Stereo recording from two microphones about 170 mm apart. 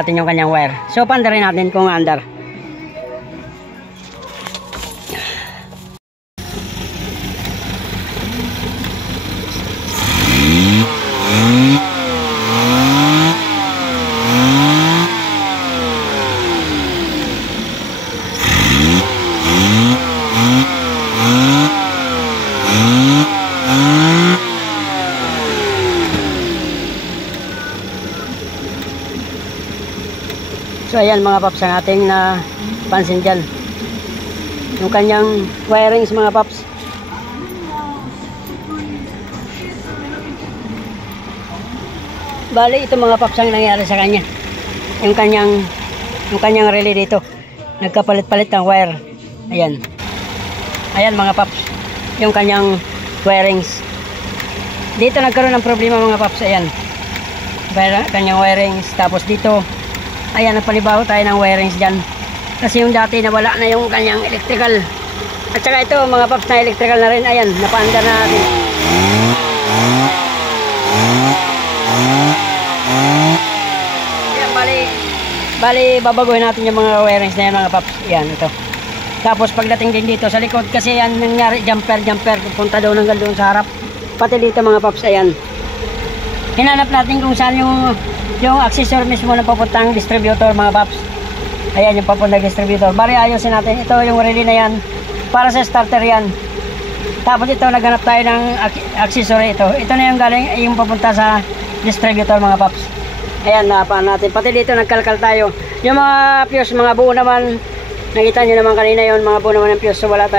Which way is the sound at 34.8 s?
15° right (ahead or behind).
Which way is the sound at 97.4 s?
10° right (ahead or behind).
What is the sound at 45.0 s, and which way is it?
Speech, 10° right (ahead or behind).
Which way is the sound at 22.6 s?
20° right (ahead or behind).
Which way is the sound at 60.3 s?
5° right (ahead or behind).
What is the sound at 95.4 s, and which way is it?
Speech, 5° right (ahead or behind).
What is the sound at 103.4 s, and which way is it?
Speech, 10° right (ahead or behind).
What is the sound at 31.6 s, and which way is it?
Speech, 15° right (ahead or behind).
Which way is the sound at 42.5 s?
25° right (ahead or behind).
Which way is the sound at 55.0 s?
10° right (ahead or behind).